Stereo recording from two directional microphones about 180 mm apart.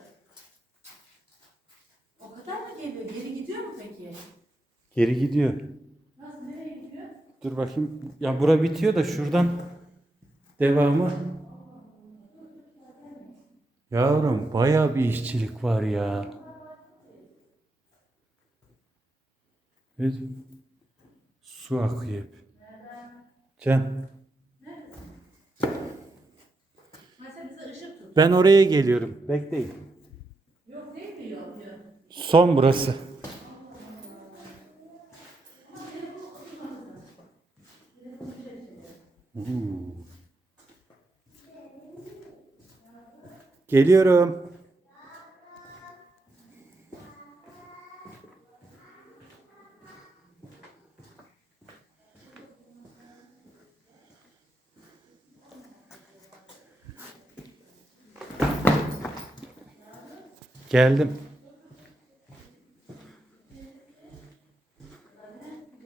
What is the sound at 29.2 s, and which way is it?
A man's voice, centre (ahead or behind).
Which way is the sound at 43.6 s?
15° right (ahead or behind).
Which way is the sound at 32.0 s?
25° right (ahead or behind).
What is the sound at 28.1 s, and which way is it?
Speech, 25° right (ahead or behind).